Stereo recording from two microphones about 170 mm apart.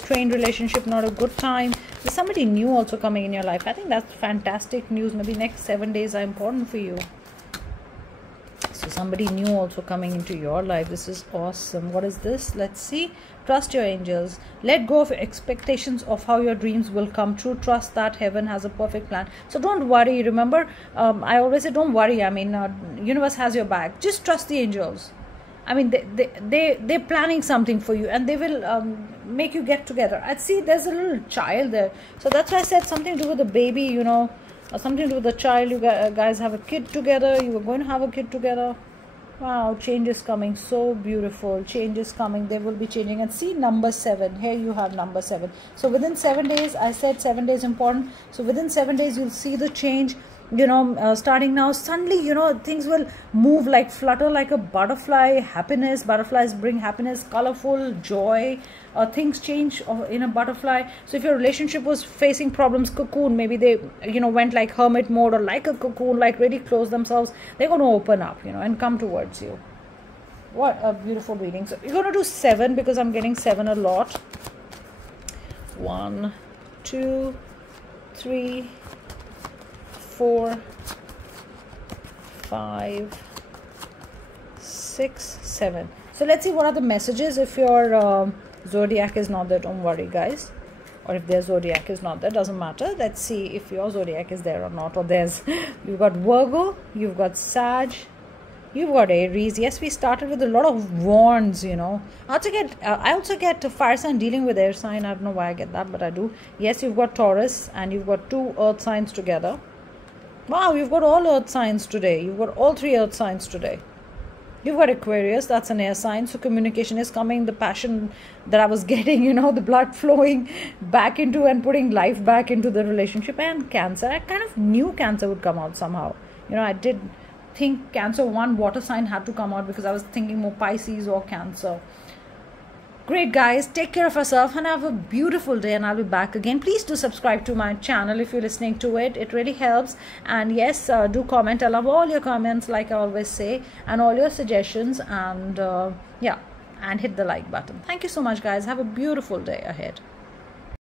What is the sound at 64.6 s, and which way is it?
Speech, 5° right (ahead or behind).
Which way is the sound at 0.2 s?
Centre (ahead or behind).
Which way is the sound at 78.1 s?
5° right (ahead or behind).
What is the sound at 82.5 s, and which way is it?
A woman's voice, 5° right (ahead or behind).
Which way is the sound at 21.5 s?
5° right (ahead or behind).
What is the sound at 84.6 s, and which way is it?
Speech, centre (ahead or behind).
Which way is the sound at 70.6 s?
25° right (ahead or behind).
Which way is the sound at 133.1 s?
5° right (ahead or behind).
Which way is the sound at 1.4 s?
Centre (ahead or behind).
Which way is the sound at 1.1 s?
20° right (ahead or behind).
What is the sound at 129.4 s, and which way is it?
A woman's voice, 5° right (ahead or behind).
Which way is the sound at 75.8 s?
5° right (ahead or behind).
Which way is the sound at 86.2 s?
15° right (ahead or behind).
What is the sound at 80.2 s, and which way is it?
A woman's voice, 5° right (ahead or behind).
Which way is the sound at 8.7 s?
5° right (ahead or behind).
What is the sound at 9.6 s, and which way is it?
Speech, 10° right (ahead or behind).